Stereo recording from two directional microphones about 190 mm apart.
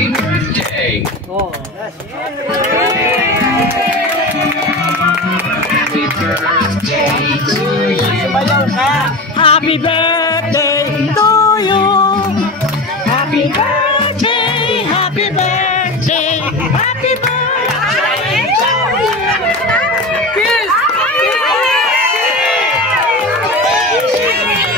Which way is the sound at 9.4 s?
30° left (ahead or behind).